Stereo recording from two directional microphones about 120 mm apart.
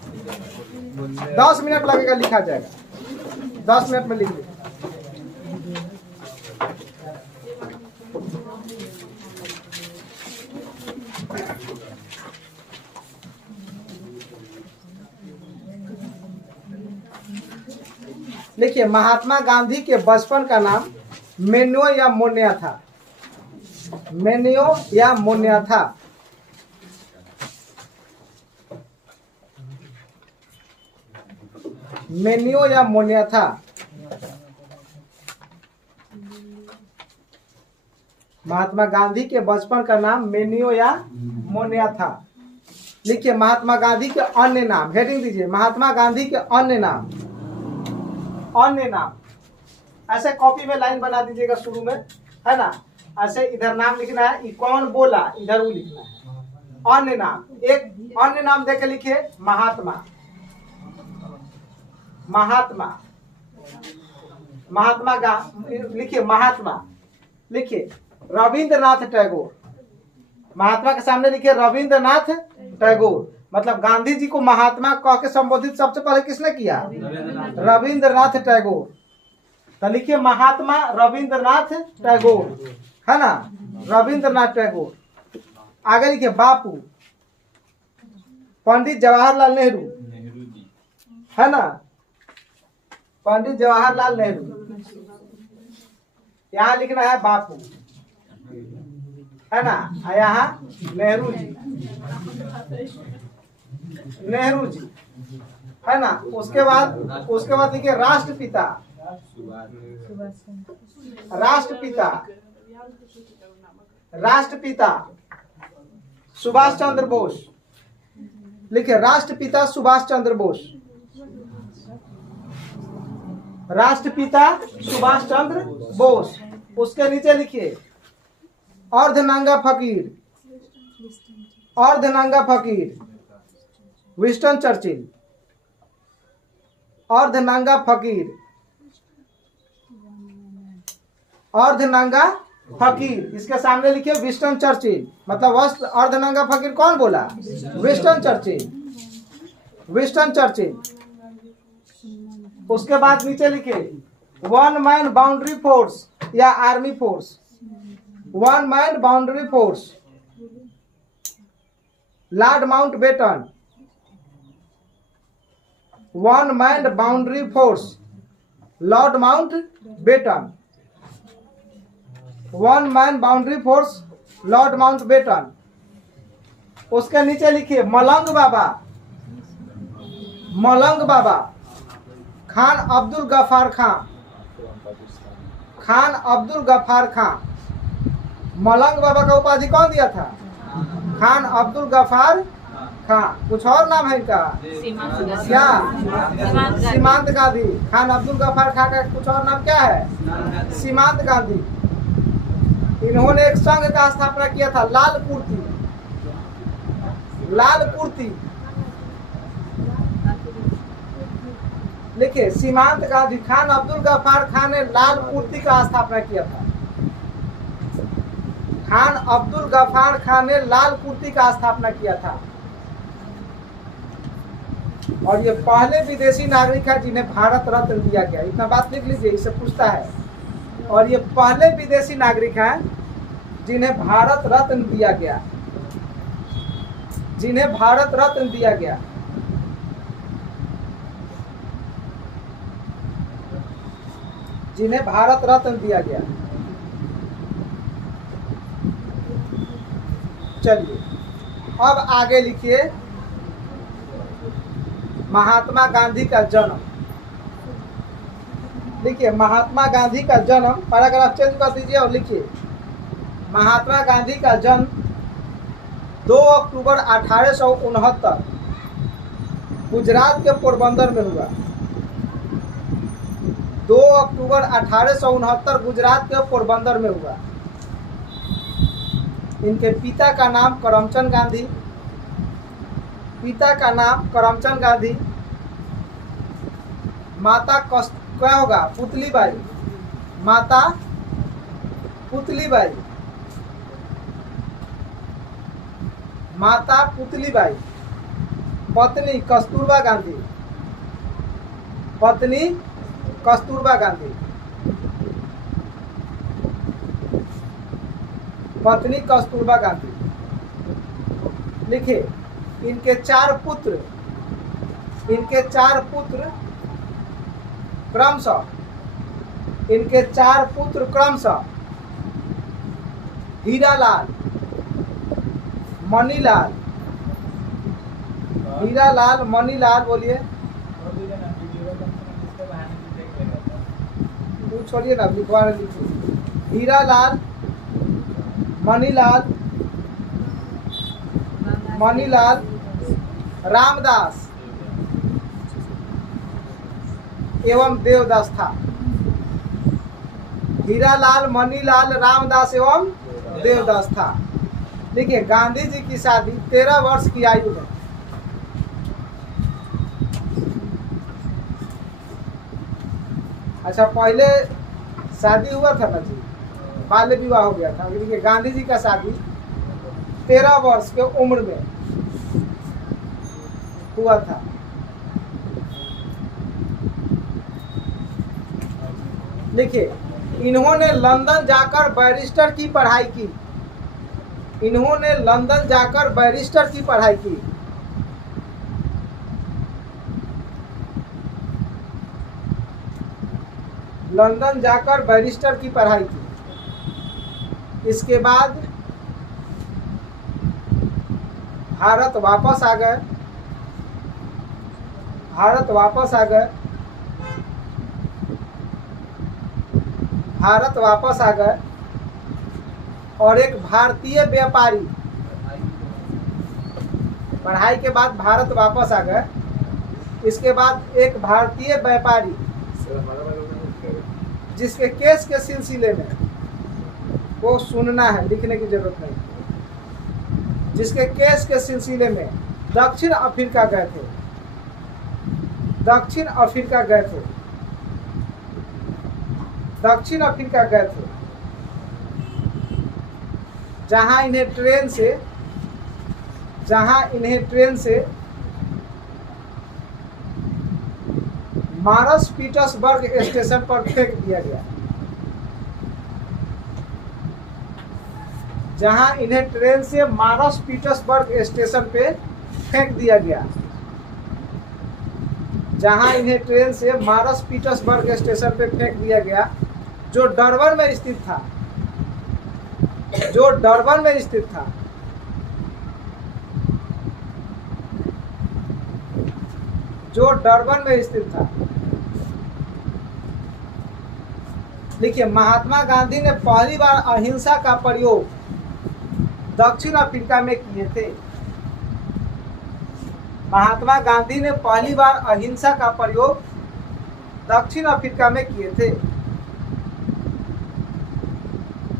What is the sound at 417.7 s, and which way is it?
A woman's voice, 40° right (ahead or behind).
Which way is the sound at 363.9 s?
45° right (ahead or behind).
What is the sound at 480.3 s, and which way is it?
Speech, 55° right (ahead or behind).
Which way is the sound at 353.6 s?
45° right (ahead or behind).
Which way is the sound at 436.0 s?
45° right (ahead or behind).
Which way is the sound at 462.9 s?
30° right (ahead or behind).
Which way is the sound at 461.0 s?
30° right (ahead or behind).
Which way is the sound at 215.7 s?
40° right (ahead or behind).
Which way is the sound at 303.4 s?
40° right (ahead or behind).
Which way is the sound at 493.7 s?
5° right (ahead or behind).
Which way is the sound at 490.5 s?
25° right (ahead or behind).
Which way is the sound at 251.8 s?
40° right (ahead or behind).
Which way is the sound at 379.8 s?
45° right (ahead or behind).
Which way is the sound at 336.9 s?
45° right (ahead or behind).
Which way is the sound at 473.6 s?
45° right (ahead or behind).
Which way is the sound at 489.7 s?
45° right (ahead or behind).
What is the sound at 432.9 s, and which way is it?
Speech, 45° right (ahead or behind).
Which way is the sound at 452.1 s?
45° right (ahead or behind).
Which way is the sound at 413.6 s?
40° right (ahead or behind).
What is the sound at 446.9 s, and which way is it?
Speech, 45° right (ahead or behind).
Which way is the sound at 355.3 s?
45° right (ahead or behind).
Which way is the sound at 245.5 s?
45° right (ahead or behind).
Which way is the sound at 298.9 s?
40° right (ahead or behind).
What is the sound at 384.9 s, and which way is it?
Speech, 55° right (ahead or behind).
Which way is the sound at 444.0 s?
40° right (ahead or behind).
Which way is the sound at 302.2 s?
40° right (ahead or behind).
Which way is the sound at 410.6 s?
40° right (ahead or behind).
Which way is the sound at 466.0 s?
45° right (ahead or behind).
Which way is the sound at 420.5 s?
45° right (ahead or behind).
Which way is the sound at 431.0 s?
50° right (ahead or behind).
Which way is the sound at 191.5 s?
35° right (ahead or behind).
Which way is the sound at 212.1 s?
40° right (ahead or behind).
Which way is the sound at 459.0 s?
45° right (ahead or behind).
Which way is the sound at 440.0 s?
50° right (ahead or behind).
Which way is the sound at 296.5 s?
45° right (ahead or behind).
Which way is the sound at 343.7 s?
40° right (ahead or behind).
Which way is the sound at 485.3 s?
55° right (ahead or behind).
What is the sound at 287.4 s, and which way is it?
Speech, 45° right (ahead or behind).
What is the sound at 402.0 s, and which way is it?
Speech, 40° right (ahead or behind).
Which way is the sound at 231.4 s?
30° right (ahead or behind).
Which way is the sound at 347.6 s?
40° right (ahead or behind).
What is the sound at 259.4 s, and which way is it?
A woman's voice, 40° right (ahead or behind).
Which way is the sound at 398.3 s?
45° right (ahead or behind).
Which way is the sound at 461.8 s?
45° right (ahead or behind).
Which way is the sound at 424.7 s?
45° right (ahead or behind).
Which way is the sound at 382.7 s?
30° right (ahead or behind).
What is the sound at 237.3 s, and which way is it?
Speech, 40° right (ahead or behind).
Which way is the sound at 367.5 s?
45° right (ahead or behind).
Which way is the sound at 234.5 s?
45° right (ahead or behind).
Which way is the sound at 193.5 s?
40° right (ahead or behind).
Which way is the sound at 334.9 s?
40° right (ahead or behind).